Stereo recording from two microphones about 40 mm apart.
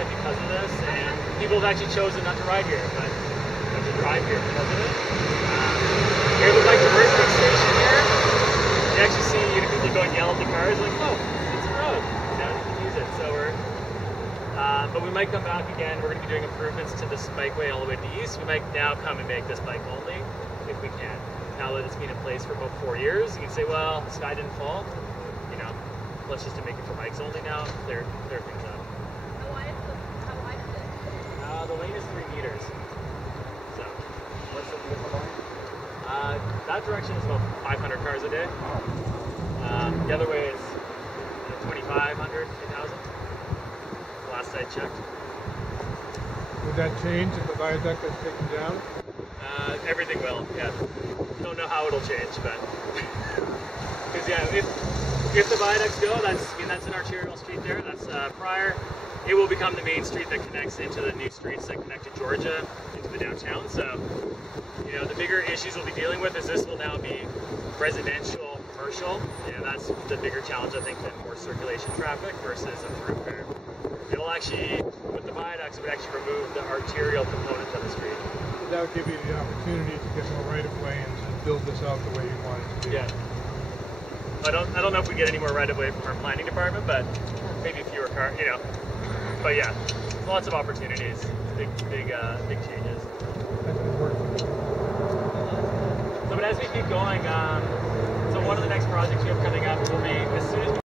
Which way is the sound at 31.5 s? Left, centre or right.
Centre.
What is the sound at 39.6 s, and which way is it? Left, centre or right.
Vehicle, centre.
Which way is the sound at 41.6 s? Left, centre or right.
Centre.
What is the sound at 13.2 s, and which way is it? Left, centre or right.
Speech, centre.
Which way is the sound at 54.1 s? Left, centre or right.
Left.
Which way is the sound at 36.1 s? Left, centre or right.
Centre.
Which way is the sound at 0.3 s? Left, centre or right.
Centre.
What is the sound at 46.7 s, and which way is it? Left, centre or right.
Speech, centre.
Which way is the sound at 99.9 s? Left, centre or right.
Centre.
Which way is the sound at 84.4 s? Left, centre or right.
Centre.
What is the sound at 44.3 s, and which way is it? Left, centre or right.
Vehicle, centre.